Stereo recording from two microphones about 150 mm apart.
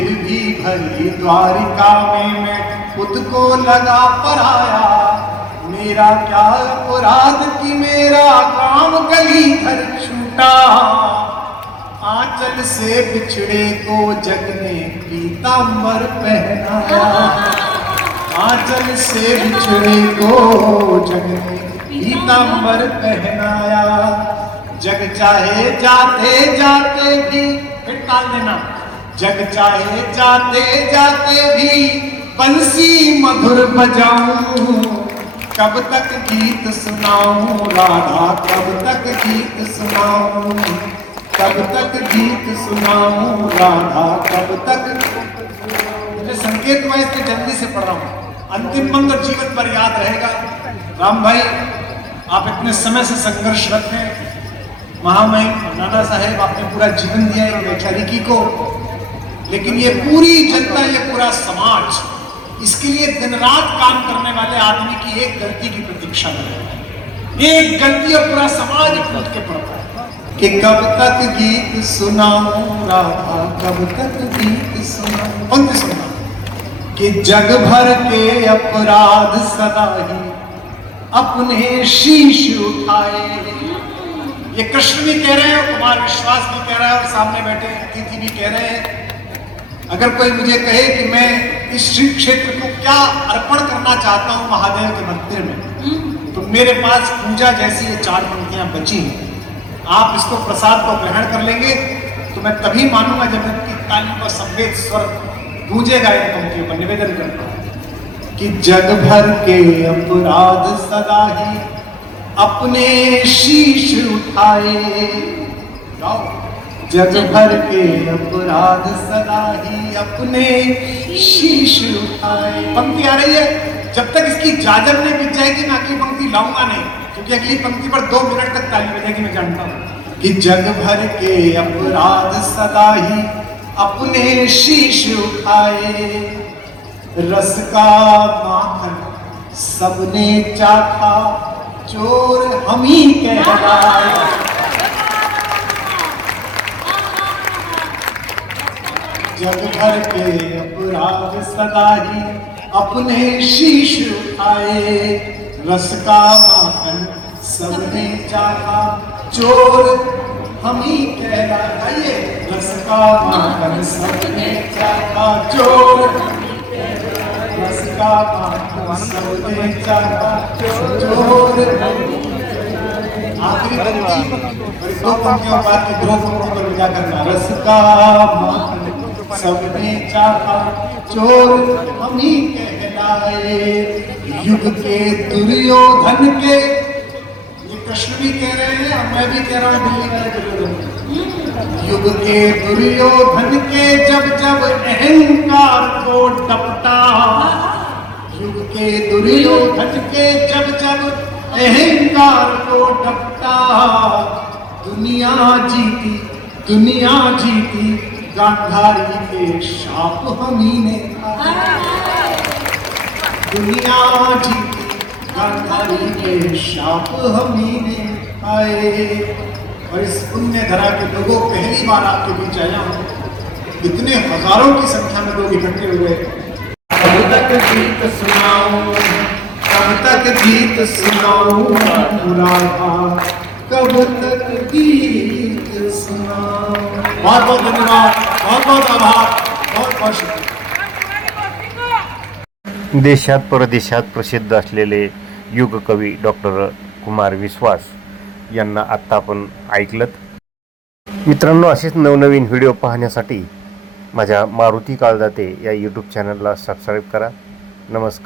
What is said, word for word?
भी भरी द्वारिका में मैं खुद को लगा पराया, मेरा क्या अपराध कि मेरा गांव गली घर छूटा। आंचल से बिछड़े को जग ने पीतांबर पहनाया, आंचल से बिछड़े को जग ने पीतांबर पहनाया। जग चाहे जाते जाते भी, फिर ताल देना, जग चाहे जाते जाते भी बंसी मधुर बजाऊं, कब तक गीत सुनाऊं राधा, कब तक गीत सुनाऊं, कब तक गीत सुनाऊं राधा, कब तक। मुझे संकेत मैं इसलिए जल्दी से पढ़ रहा हूं, अंतिम मंत्र जीवन पर याद रहेगा। राम भाई आप इतने समय से संघर्षरत हैं, महामहिम नाना साहेब आपने पूरा जीवन दिया एक वैचारिकी को, लेकिन ये पूरी जनता, ये पूरा समाज इसके लिए दिन रात काम करने वाले आदमी की एक गलती की प्रतीक्षा कर रहा है। एक गलती और पूरा समाज कूद के पड़ता है कि कब तक गीत सुनाऊं राधा, कब तक गीत सुनाऊं। पंक्ति सुना कि जग भर के अपराध सदा ही अपने शीश उठाए। ये कृष्ण भी कह रहे हैं, कुमार विश्वास भी कह रहा है और सामने बैठे अतिथि भी कह रहे हैं। अगर कोई मुझे कहे कि मैं इस श्री क्षेत्र को क्या अर्पण करना चाहता हूं महादेव के मंदिर में, तो मेरे पास पूजा जैसी ये चार पंक्तियां बची हैं। आप इसको प्रसाद को ग्रहण कर लेंगे तो मैं तभी मानूंगा जब इनकी ताली को संवेद स्वर गूंजेगा इन पंक्तियों पर। निवेदन करता हूं कि जग भर के अपराध सदा ही अपने शीश उठाए, जग भर के अपराध सदा ही अपने शीश उठाए। पंक्ति आ रही है, जब तक इसकी जाजर नहीं बिक जाएगी मैं अगली पंक्ति लाऊंगा नहीं, क्योंकि अगली पंक्ति पर दो मिनट तक ताली बजेगी, मैं जानता हूं कि जग भर के अपराध सदा ही अपने शीश उठाए। रस का माखन सबने चाखा, चोर हम ही कहलाए। जग भर के अपराध सदा ही अपने शीश उठाए। रस का माखन सबने चाखा, चोर हम ही कहलाए। रस का माखन सबने चाखा, चोर रस का माखन सबने चाखा, चोर। आखिरी पंक्ति दो पंक्तियों बाद की दो पंक्ति पर विदा करना। रस का माखन सबने चाहा, चोर हम ही कहलाए। युग के दुर्योधन के, ये कृष्ण भी कह रहे हैं और मैं भी कह रहा हूं दिल्ली वाले दुर्योधन, युग के दुर्योधन के जब जब अहंकार को डपटा, युग के दुर्योधन के जब जब अहंकार को डपटा। दुनिया जीती दुनिया जीती गांधारी के शाप हमी ने खाया। दुनिया जीती गांधारी के शाप हमी ने खाए। और इस पुण्य धरा के लोगों पहली बार आपके बीच आया हूं, इतने हजारों की संख्या में लोग इकट्ठे हुए। कब तक गीत सुनाऊं, कब तक गीत सुनाऊं राधा, कब तक गीत सुनाऊं। बहुत बहुत धन्यवाद, बहुत बहुत आभार, बहुत बहुत शुक्रिया। देशात परदेशात प्रसिद्ध असलेले युगकवी डॉक्टर कुमार विश्वास यांना आत्ता आपण ऐकलत। मित्रांनो, असेच नवनवीन व्हिडिओ पाहण्यासाठी माझ्या मारुती काळदाते या यूट्यूब चॅनलला सबस्क्राईब करा। नमस्कार.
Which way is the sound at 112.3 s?
50° right (ahead or behind).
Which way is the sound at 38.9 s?
50° right (ahead or behind).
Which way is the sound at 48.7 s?
50° right (ahead or behind).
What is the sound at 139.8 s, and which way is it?
A man's voice, 45° right (ahead or behind).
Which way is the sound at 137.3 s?
45° right (ahead or behind).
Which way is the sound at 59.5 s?
45° right (ahead or behind).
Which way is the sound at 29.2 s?
45° right (ahead or behind).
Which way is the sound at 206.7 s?
45° right (ahead or behind).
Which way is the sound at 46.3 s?
45° right (ahead or behind).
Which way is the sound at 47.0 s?
45° right (ahead or behind).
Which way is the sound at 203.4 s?
45° right (ahead or behind).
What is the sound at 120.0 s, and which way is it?
A man's voice, 45° right (ahead or behind).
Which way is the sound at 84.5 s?
45° right (ahead or behind).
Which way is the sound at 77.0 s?
45° right (ahead or behind).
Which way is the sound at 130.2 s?
50° right (ahead or behind).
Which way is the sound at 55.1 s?
45° right (ahead or behind).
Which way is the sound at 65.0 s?
45° right (ahead or behind).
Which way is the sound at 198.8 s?
45° right (ahead or behind).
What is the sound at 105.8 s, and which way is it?
A man's voice, 50° right (ahead or behind).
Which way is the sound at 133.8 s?
50° right (ahead or behind).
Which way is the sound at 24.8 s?
45° right (ahead or behind).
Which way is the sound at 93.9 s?
50° right (ahead or behind).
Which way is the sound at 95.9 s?
45° right (ahead or behind).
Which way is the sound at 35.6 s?
45° right (ahead or behind).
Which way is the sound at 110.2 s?
45° right (ahead or behind).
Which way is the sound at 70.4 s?
45° right (ahead or behind).